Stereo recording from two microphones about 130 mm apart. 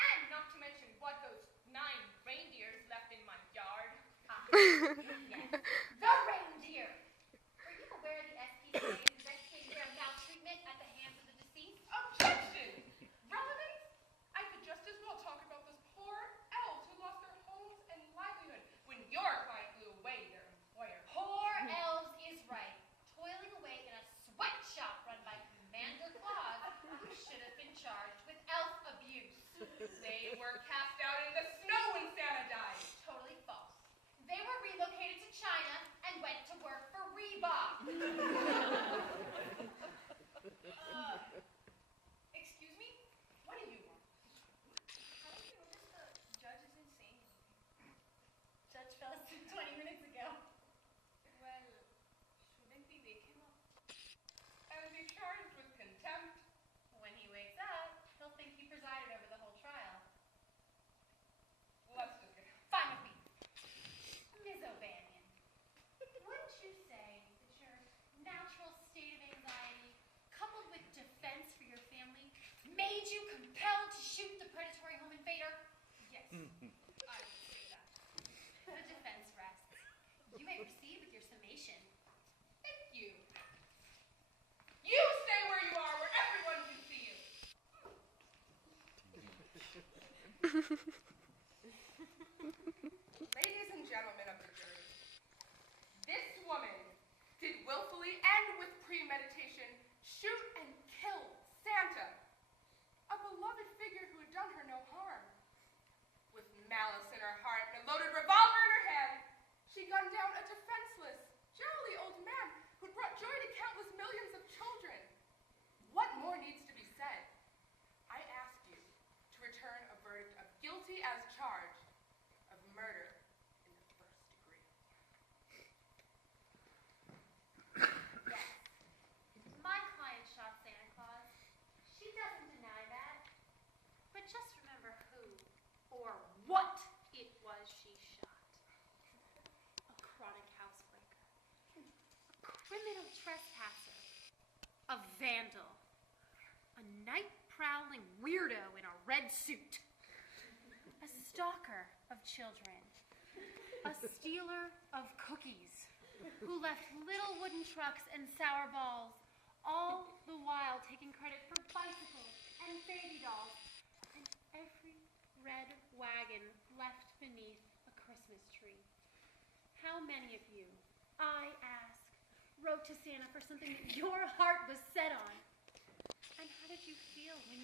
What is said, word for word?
And not to mention what those nine reindeers left in my yard. Yes, the reindeer. Were you aware the S P C A is investigating their maltreatment at the hands of the deceased? Objection! Relevance? I could just as well talk about those poor elves who lost their homes and livelihood when your client blew away their employer. Poor elves is right. Toiling away in a sweatshop run by Commander Claus, who should have been charged with elf abuse. They were cast out in the snow when Santa died. Totally false. They were relocated to China and went to work for Reebok. uh, excuse me? What do you want? How did you notice the judge is insane? Judge fell asleep twenty minutes ago. Well, shouldn't we wake him up? I will be charged with contempt. When he wakes up, he'll think he presided over the whole trial. Let's just get out. Fine with me. Miz O'Banion, wouldn't you say that your natural state of anxiety, coupled with defense for your family, made you compelled to shoot the predatory home invader? Yes, I would say that. The defense rests. You may proceed with your summation. Thank you. You stay where you are, where everyone can see you. Ladies and gentlemen of the jury, this woman did willfully and with premeditation shoot and kill Santa, a beloved figure who had done her no harm. With malice in her heart and a loaded revolver in her hand, she gunned down a defenseless, jolly old man who'd brought joy to countless millions of children. What more needs to be said? I ask you to return a verdict of guilty as charged of murder in the first degree. Yes. My client shot Santa Claus. She doesn't deny that. But just remember who or what it was she shot. A chronic housebreaker. A criminal trespasser. A vandal. A night-prowling weirdo in a red suit. A stalker of children. A stealer of cookies. Who left little wooden trucks and sour balls, all the while taking credit for bicycles and baby dolls, and every red wagon left beneath a Christmas tree. How many of you, I ask, wrote to Santa for something that your heart was set on? And how did you feel when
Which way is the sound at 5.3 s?
5° left (ahead or behind).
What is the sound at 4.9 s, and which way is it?
Laughter, 15° right (ahead or behind).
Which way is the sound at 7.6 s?
Centre (ahead or behind).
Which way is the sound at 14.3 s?
Centre (ahead or behind).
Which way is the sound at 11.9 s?
Centre (ahead or behind).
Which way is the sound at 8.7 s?
Centre (ahead or behind).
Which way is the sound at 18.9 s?
Centre (ahead or behind).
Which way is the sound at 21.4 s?
Centre (ahead or behind).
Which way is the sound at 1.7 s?
Centre (ahead or behind).